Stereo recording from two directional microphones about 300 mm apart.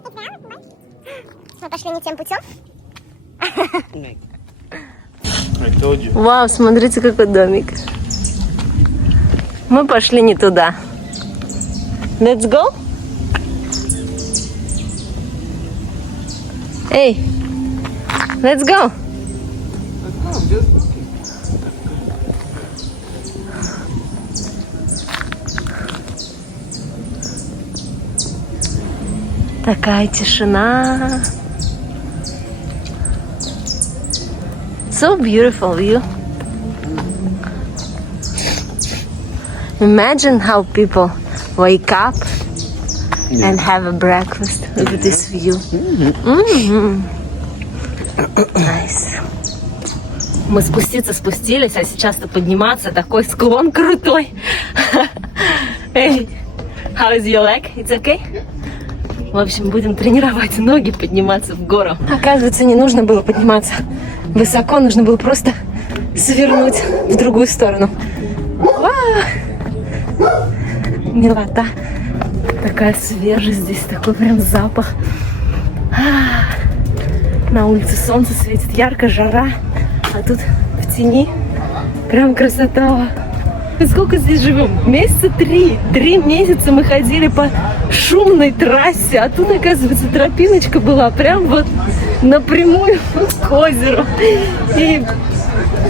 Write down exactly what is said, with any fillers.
Мы пошли не тем путем. Вау, смотрите, какой домик. Мы пошли не туда. Let's go. Эй, let's go. Такая тишина. So beautiful view. Imagine how people wake up yeah. and have a breakfast with yeah. this view. Mm-hmm. Nice. Мы спуститься спустились, а сейчас-то подниматься, такой склон крутой. Hey, how is your leg? It's okay? В общем, будем тренировать ноги, подниматься в гору. Оказывается, не нужно было подниматься высоко, нужно было просто свернуть в другую сторону. Вау! Милота. Такая свежесть здесь, такой прям запах. На улице солнце светит ярко, жара, а тут в тени прям красота. Мы сколько здесь живем? Месяца три. Три месяца мы ходили по шумной трассе, а тут, оказывается, тропиночка была прям вот напрямую к озеру. И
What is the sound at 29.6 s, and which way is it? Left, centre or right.
A woman's voice, centre.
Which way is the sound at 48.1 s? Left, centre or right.
Left.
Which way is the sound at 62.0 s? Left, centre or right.
Centre.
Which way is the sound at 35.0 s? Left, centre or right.
Centre.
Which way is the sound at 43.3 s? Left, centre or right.
Centre.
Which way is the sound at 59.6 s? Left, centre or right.
Centre.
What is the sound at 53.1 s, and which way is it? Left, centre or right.
Speech, centre.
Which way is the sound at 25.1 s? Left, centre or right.
Centre.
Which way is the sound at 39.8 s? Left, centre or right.
Centre.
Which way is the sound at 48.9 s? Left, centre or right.
Centre.